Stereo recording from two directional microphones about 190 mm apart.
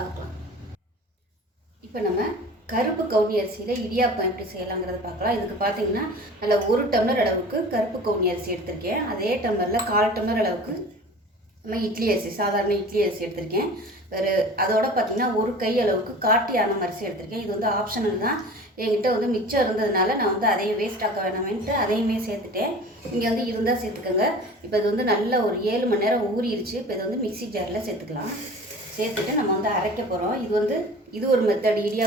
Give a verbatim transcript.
பார்க்கலாம். இப்போ நம்ம கருப்பு கவுனி அரிசியில் இடியாப்பம் எப்படி செய்யலாங்கிறத பார்க்கலாம். இதுக்கு பார்த்தீங்கன்னா நல்ல ஒரு டம்ளர் அளவுக்கு கருப்பு கவுனி அரிசி எடுத்திருக்கேன். அதே டம்ளரில் கால் டம்ளர் அளவுக்கு நம்ம இட்லி அரிசி, சாதாரண இட்லி அரிசி எடுத்திருக்கேன். வேறு அதோட பார்த்திங்கன்னா ஒரு கை அளவுக்கு காட்டி ஆனம் அரிசி எடுத்திருக்கேன். இது வந்து ஆப்ஷனல் தான். என்கிட்ட வந்து மிச்சம் இருந்ததுனால நான் வந்து அதையும் வேஸ்ட் ஆக்க வேணாமேன்ட்டு அதையுமே சேர்த்துட்டேன். இங்கே வந்து இருந்தால் சேர்த்துக்கோங்க. இப்போ இது வந்து நல்ல ஒரு ஏழு மணி நேரம் ஊறிடுச்சு. இப்போ இது வந்து மிக்சி ஜாரில் சேர்த்துக்கலாம். சேர்த்துட்டு நம்ம வந்து அரைக்க போகிறோம். இது வந்து இது ஒரு மெத்தட். இடியா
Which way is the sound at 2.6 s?
50° right (ahead or behind).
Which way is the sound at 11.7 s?
50° right (ahead or behind).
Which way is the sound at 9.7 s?
50° right (ahead or behind).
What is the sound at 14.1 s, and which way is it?
A woman's voice, 50° right (ahead or behind).